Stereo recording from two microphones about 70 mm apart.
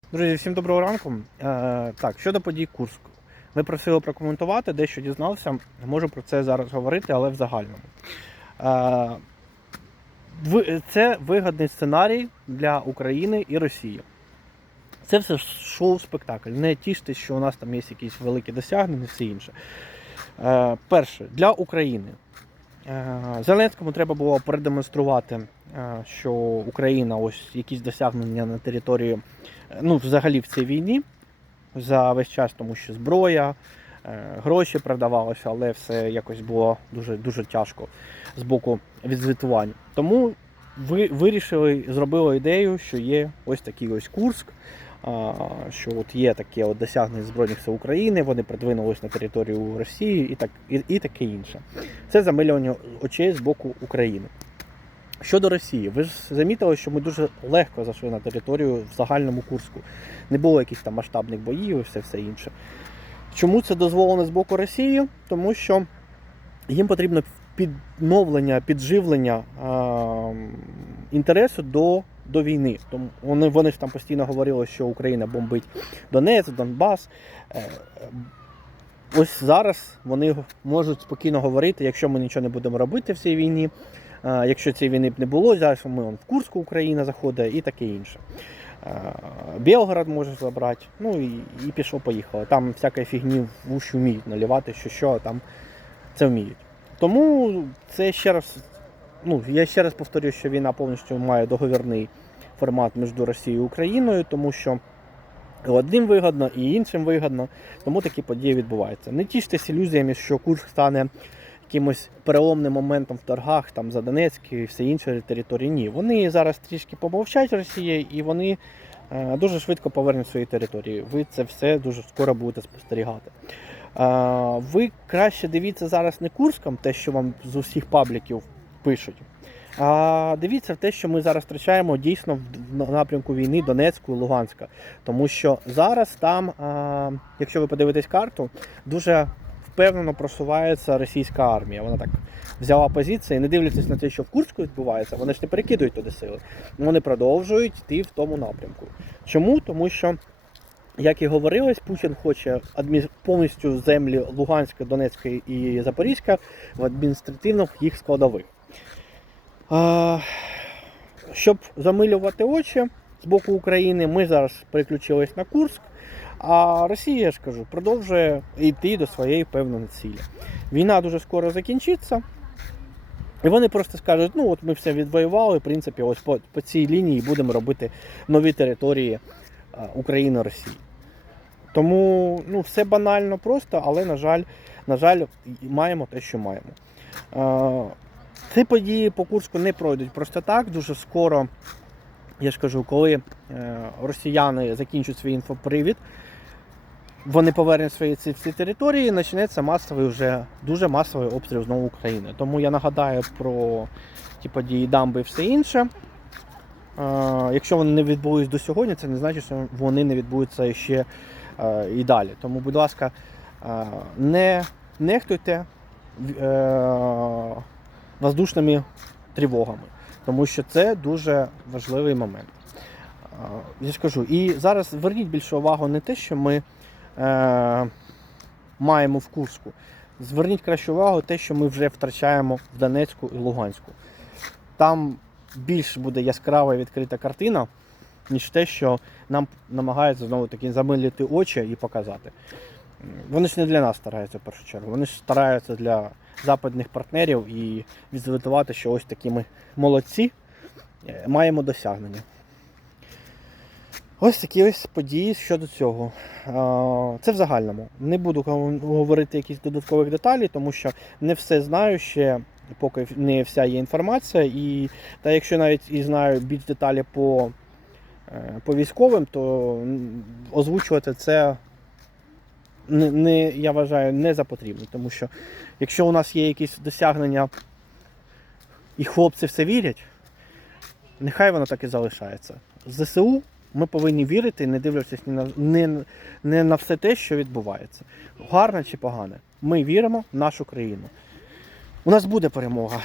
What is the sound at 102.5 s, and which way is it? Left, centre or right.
Speech, right.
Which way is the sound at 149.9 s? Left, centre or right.
Right.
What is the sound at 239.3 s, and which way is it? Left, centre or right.
Speech, right.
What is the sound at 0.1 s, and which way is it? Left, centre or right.
Speech, right.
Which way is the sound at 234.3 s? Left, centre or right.
Right.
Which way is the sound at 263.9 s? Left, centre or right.
Right.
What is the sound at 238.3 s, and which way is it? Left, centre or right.
Speech, right.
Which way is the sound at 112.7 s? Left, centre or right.
Right.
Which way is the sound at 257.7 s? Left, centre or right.
Right.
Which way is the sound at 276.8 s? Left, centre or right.
Right.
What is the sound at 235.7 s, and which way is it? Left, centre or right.
Speech, right.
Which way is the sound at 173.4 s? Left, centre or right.
Right.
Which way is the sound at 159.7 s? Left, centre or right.
Right.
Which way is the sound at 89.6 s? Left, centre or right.
Right.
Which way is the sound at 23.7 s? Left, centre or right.
Right.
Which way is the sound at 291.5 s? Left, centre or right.
Right.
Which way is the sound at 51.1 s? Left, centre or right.
Right.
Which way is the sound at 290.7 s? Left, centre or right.
Right.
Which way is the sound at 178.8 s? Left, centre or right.
Right.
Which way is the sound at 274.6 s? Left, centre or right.
Right.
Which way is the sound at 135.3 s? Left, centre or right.
Right.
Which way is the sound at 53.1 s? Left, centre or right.
Right.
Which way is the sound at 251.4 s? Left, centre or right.
Right.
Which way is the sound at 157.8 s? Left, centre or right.
Right.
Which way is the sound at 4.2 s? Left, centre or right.
Centre.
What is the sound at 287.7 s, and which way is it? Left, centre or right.
Speech, right.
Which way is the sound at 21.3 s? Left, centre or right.
Right.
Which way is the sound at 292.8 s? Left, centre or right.
Right.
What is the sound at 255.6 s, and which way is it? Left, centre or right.
Speech, right.